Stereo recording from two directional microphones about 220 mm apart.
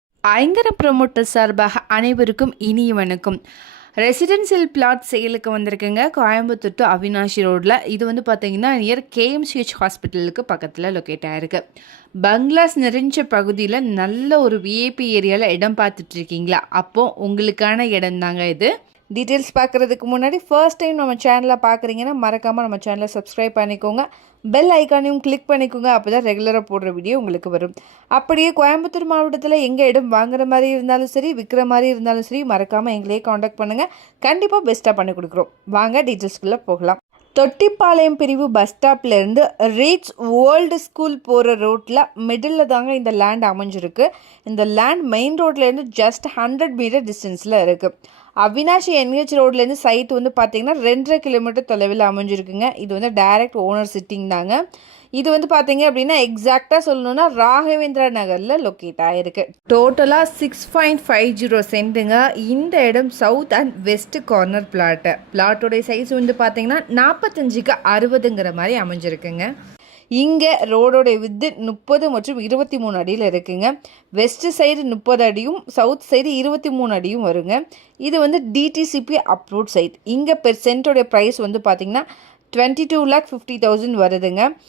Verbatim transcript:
ஐங்கரம் promoter சார்பாக அனைவருக்கும் இனிய வணக்கம். ரெசிடென்சியல் பிளாட் சேலுக்கு வந்திருக்குங்க கோயம்புத்தூர் டு அவினாஷி ரோடில். இது வந்து பார்த்திங்கன்னா நியர் கேஎம்சிஹெச் ஹாஸ்பிட்டலுக்கு பக்கத்தில் லொக்கேட் ஆகிருக்கு. பங்களாஸ் நிறைஞ்ச பகுதியில் நல்ல ஒரு விஐபி ஏரியாவில் இடம் பார்த்துட்ருக்கீங்களா? அப்போது உங்களுக்கான இடம் தாங்க இது. டீட்டெயில்ஸ் பார்க்குறதுக்கு முன்னாடி ஃபர்ஸ்ட் டைம் நம்ம சேனலில் பார்க்குறீங்கன்னா மறக்காமல் நம்ம சேனலை சப்ஸ்கிரைப் பண்ணிக்கோங்க, பெல் ஐக்கானையும் கிளிக் பண்ணிக்கோங்க. அப்போ தான் ரெகுலராக போடுற வீடியோ உங்களுக்கு வரும். அப்படியே கோயம்புத்தூர் மாவட்டத்தில் எங்கே இடம் வாங்குற மாதிரி இருந்தாலும் சரி, விற்கிற மாதிரி இருந்தாலும் சரி, மறக்காமல் எங்களையே காண்டாக்ட் பண்ணுங்கள். கண்டிப்பாக பெஸ்ட்டாக பண்ணி கொடுக்குறோம். வாங்க டீட்டெயில்ஸ்குள்ளே போகலாம். தொட்டிப்பாளையம் பிரிவு பஸ் ஸ்டாப்லேருந்து ரீட்ஸ் வேர்ல்டு ஸ்கூல் போகிற ரோட்டில் மிடில் தாங்க இந்த லேண்ட் அமைஞ்சிருக்கு. இந்த லேண்ட் மெயின் ரோட்லேருந்து ஜஸ்ட் ஹண்ட்ரட் மீட்டர் டிஸ்டன்ஸில் இருக்குது. அவினாஷி என்ஹெச் ரோட்லேருந்து சைட் வந்து பார்த்திங்கன்னா ரெண்டரை கிலோமீட்டர் தொலைவில் அமைஞ்சிருக்குங்க. இது வந்து டைரக்ட் ஓனர் சிட்டிங் தாங்க. இது வந்து பார்த்தீங்க அப்படின்னா எக்ஸாக்டாக சொல்லணும்னா ராகவேந்திரா நகரில் லொக்கேட் ஆகிருக்கு. டோட்டலாக சிக்ஸ் பாயிண்ட் ஃபைவ் ஜீரோ சென்ட்டுங்க. இந்த இடம் south and west corner plot. பிளாட்டோடைய size வந்து பார்த்தீங்கன்னா நாற்பத்தஞ்சுக்கு அறுபதுங்கிற மாதிரி அமைஞ்சிருக்குங்க. இங்கே ரோடோடைய வித்து முப்பது மற்றும் இருபத்தி மூணு அடியில் இருக்குங்க. வெஸ்ட் சைடு முப்பது அடியும் சவுத் சைடு இருபத்தி மூணு அடியும் வருங்க. இது வந்து டிடிசிபி அப்ரூவ்ட் சைட். இங்கே பெர் சென்ட்டோடைய ப்ரைஸ் வந்து பார்த்திங்கன்னா twenty two lakh fifty thousand வருதுங்க.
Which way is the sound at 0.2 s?
40° right (ahead or behind).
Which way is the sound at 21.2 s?
35° right (ahead or behind).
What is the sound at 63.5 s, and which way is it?
Speech, 40° right (ahead or behind).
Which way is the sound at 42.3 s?
30° right (ahead or behind).